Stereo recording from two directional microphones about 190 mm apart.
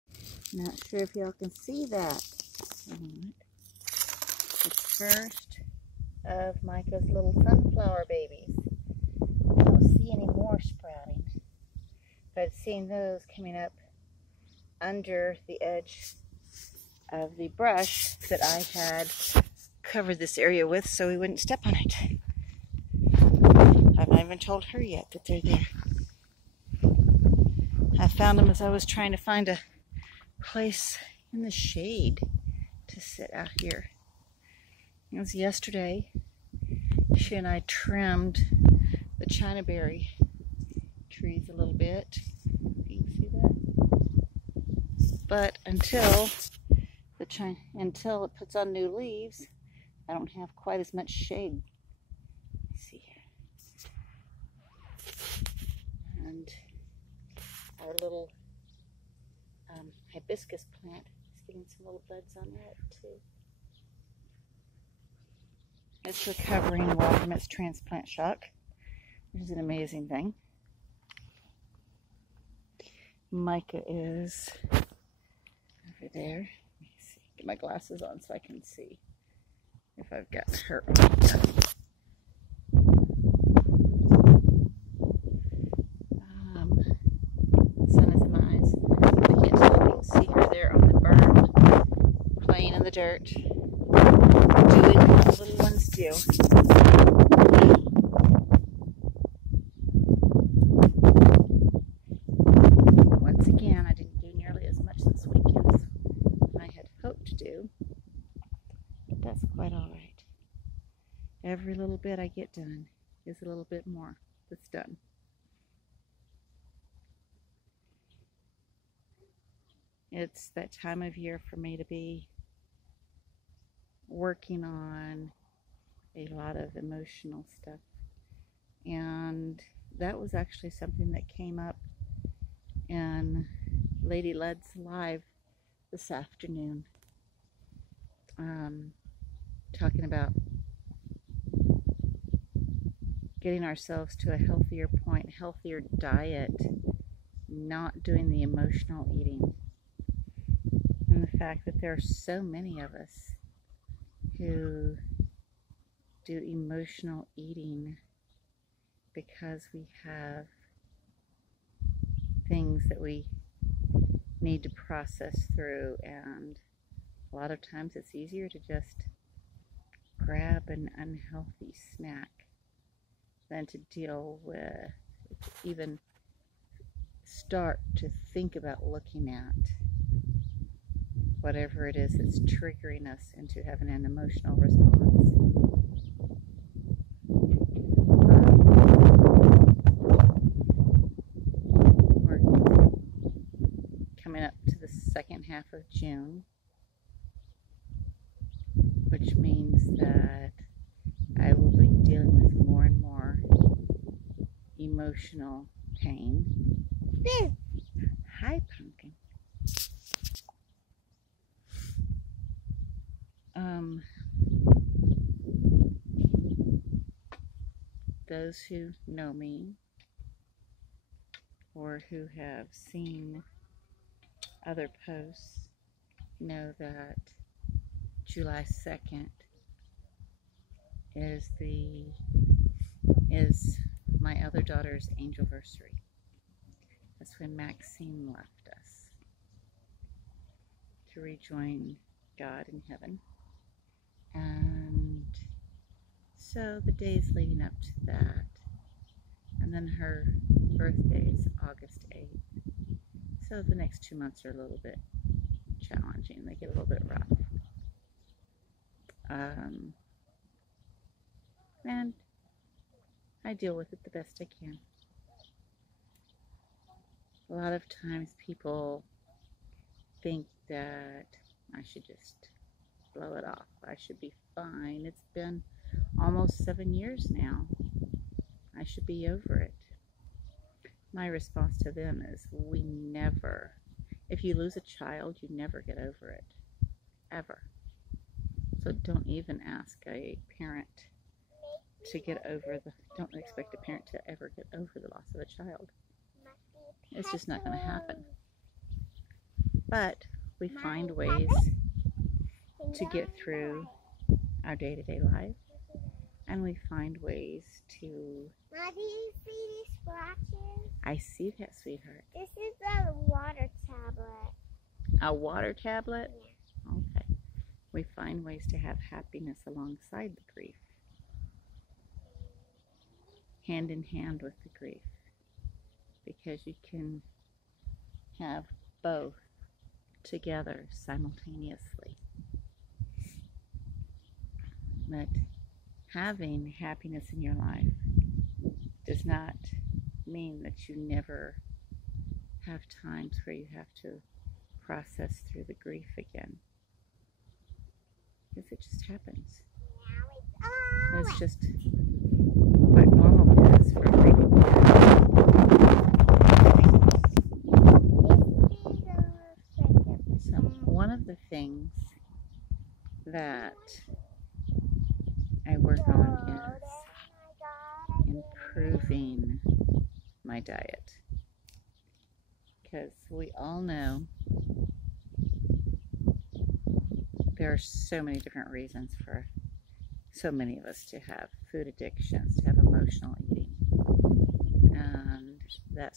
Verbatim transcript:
Not sure if y'all can see that. It's first of Micah's little sunflower babies. I don't see any more sprouting, but I've seen those coming up under the edge of the brush that I had covered this area with so we wouldn't step on it. I've not even told her yet that they're there. I found them as I was trying to find a place in the shade to sit out here. It was yesterday. She and I trimmed the chinaberry trees a little bit. You can see that? But until the china, until it puts on new leaves, I don't have quite as much shade. Let's see here. And our little um, hibiscus plant is getting some little buds on that too. It's recovering well from its transplant shock, which is an amazing thing. Micah is over there. Let me see. Get my glasses on so I can see if I've got her on. Um, sun is in my eyes. I can't tell if you can see her there on the berm, playing in the dirt, doing what little ones do. Once again, I didn't do nearly as much this weekend as I had hoped to do, but that's quite all right. Every little bit I get done is a little bit more that's done. It's that time of year for me to be working on a lot of emotional stuff, and that was actually something that came up in Lady Led's live this afternoon, um, talking about getting ourselves to a healthier point, healthier diet, not doing the emotional eating, and the fact that there are so many of us who do emotional eating because we have things that we need to process through, and a lot of times it's easier to just grab an unhealthy snack than to deal with, even start to think about looking at whatever it is that's triggering us into having an emotional response. Um, we're coming up to the second half of June, which means that I will be dealing with more and more emotional pain. There! Hi, Pumpkin. um, those who know me or who have seen other posts know that July second is the is my other daughter's angelversary. That's when Maxine left us to rejoin God in heaven. And so the days leading up to that, and then her birthday is August eighth. So the next two months are a little bit challenging. They get a little bit rough. Um, and I deal with it the best I can. A lot of times people think that I should just blow it off. I should be fine. It's been almost seven years now. I should be over it. My response to them is, we never, if you lose a child, you never get over it. Ever. So don't even ask a parent to get over the, don't expect a parent to ever get over the loss of a child. It's just not going to happen. But we find ways to get through our day-to-day life, and we find ways to... Ma, do you see these scratches? I see that, sweetheart. This is a water tablet. A water tablet? Yeah. Okay. We find ways to have happiness alongside the grief. Hand in hand with the grief. Because you can have both together simultaneously. But having happiness in your life does not mean that you never have times where you have to process through the grief again. Because it just happens. It's just what normal is for a grieving parent. So one of the things that I work on is improving my diet. Because we all know there are so many different reasons for so many of us to have food addictions, to have emotional eating. And that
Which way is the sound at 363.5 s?
5° left (ahead or behind).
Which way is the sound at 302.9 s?
Centre (ahead or behind).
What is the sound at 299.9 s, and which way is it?
A woman's voice, 5° left (ahead or behind).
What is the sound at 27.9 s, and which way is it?
Speech, centre (ahead or behind).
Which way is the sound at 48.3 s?
55° left (ahead or behind).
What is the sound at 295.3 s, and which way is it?
A woman's voice, 5° left (ahead or behind).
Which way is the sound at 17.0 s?
5° left (ahead or behind).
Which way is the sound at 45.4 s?
Centre (ahead or behind).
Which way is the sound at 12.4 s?
10° left (ahead or behind).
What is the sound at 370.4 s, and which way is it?
Speech, centre (ahead or behind).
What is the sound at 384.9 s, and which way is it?
Sheep, centre (ahead or behind).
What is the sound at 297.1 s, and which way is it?
A woman's voice, 5° left (ahead or behind).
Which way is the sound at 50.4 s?
20° left (ahead or behind).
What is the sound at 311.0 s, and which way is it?
A woman's voice, 5° left (ahead or behind).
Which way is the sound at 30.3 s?
10° left (ahead or behind).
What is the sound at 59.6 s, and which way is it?
Speech, 40° right (ahead or behind).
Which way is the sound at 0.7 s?
25° left (ahead or behind).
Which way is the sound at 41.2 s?
35° left (ahead or behind).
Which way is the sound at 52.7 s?
20° left (ahead or behind).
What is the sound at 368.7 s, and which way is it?
Music, 5° left (ahead or behind).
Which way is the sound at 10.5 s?
10° left (ahead or behind).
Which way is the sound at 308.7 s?
20° right (ahead or behind).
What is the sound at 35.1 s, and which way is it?
Speech, 5° left (ahead or behind).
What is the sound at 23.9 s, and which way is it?
Speech, centre (ahead or behind).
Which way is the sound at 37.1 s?
Centre (ahead or behind).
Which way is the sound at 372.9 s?
10° left (ahead or behind).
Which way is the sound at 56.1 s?
35° right (ahead or behind).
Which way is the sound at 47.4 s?
10° left (ahead or behind).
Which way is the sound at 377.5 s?
5° right (ahead or behind).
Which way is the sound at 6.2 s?
10° left (ahead or behind).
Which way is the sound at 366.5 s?
5° right (ahead or behind).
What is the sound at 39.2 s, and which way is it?
Speech, 20° left (ahead or behind).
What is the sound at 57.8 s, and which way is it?
Speech, 35° right (ahead or behind).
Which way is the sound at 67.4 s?
Centre (ahead or behind).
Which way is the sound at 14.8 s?
10° left (ahead or behind).